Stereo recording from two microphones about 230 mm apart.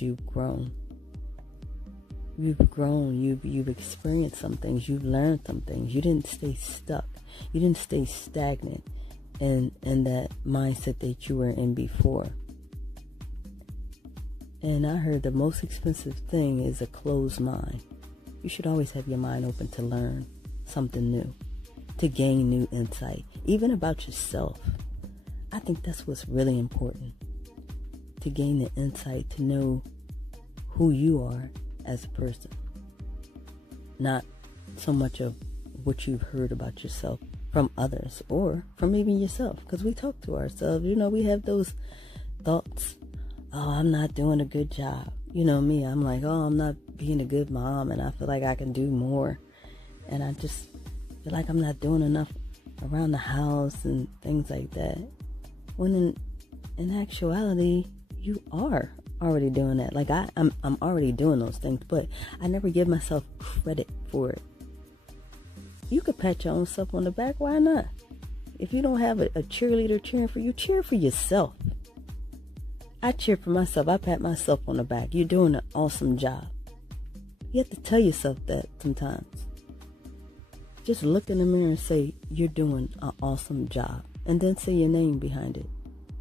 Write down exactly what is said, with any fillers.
you've grown. You've grown. You've, you've experienced some things. You've learned some things. You didn't stay stuck. You didn't stay stagnant in, in that mindset that you were in before. And I heard the most expensive thing is a closed mind. You should always have your mind open to learn something new, to gain new insight, even about yourself. I think that's what's really important, to gain the insight, to know who you are as a person. Not so much of what you've heard about yourself from others or from even yourself, because we talk to ourselves. You know, we have those thoughts. Oh, I'm not doing a good job. You know me, I'm like, oh, I'm not being a good mom, and I feel like I can do more. And I just feel like I'm not doing enough around the house and things like that. When in, in actuality, you are already doing that. Like I, I'm, I'm already doing those things, but I never give myself credit for it. You could pat your own self on the back. Why not? If you don't have a, a cheerleader cheering for you, cheer for yourself. I cheer for myself. I pat myself on the back. You're doing an awesome job. You have to tell yourself that sometimes. Just look in the mirror and say, you're doing an awesome job. And then say your name behind it.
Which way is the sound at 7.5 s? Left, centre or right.
Left.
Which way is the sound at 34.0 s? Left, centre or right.
Left.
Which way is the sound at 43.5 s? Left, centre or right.
Left.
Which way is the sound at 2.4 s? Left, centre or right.
Left.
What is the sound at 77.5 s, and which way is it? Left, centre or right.
Speech, left.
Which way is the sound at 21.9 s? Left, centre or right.
Left.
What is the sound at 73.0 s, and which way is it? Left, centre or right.
Speech, left.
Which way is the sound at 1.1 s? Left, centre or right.
Centre.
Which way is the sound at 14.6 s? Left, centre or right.
Left.